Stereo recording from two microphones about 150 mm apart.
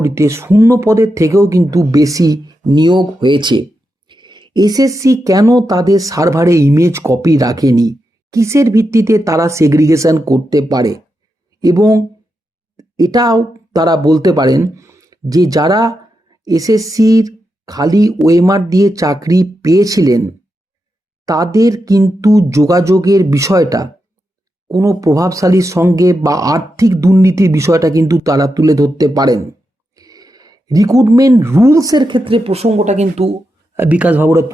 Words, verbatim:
শূন্য পদের থেকেও কিন্তু বেশি নিয়োগ হয়েছে। এসএসসি কেন তাদের সার্ভারে ইমেজ কপি রাখেনি, কিসের ভিত্তিতে তারা সেগ্রিগেশন করতে পারে, এবং এটাও তারা বলতে পারেন যে যারা এসএসসির খালি ওএমআর দিয়ে চাকরি পেয়েছিলেন তাদের কিন্তু যোগাযোগের বিষয়টা কোনো প্রভাবশালীর সঙ্গে বা আর্থিক দুর্নীতির বিষয়টা কিন্তু তারা তুলে ধরতে পারেন। রিক্রুটমেন্ট রুলসের ক্ষেত্রে প্রসঙ্গটা কিন্তু বিকাশ বাবুরা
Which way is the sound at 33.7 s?
10° right (ahead or behind).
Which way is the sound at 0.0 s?
20° right (ahead or behind).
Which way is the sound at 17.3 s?
25° right (ahead or behind).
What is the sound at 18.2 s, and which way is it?
Speech, 20° right (ahead or behind).